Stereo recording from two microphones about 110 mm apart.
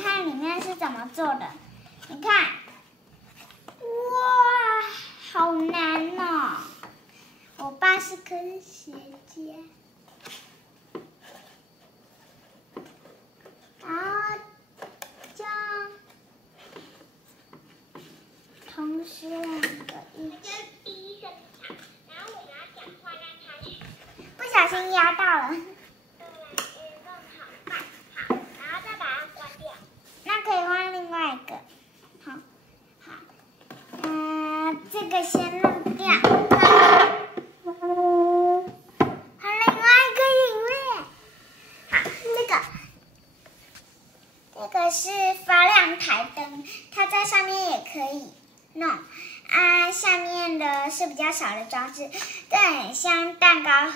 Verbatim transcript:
看里面是怎么做的。你看，哇，好难哦！我爸是科学家。然后这样，同时两个一起。然后我们要讲话让他学。不小心压到了。这个先弄掉，还另外一个饮料。好，这个这个是发亮台灯，它在上面也可以弄啊。下面的是比较小的装置，这很像蛋糕。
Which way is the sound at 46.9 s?
15° left (ahead or behind).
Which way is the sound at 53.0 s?
10° left (ahead or behind).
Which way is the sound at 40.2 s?
15° right (ahead or behind).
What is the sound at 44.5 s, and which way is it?
Child singing, 10° left (ahead or behind).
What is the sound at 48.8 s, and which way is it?
Child singing, 10° left (ahead or behind).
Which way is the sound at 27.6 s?
15° left (ahead or behind).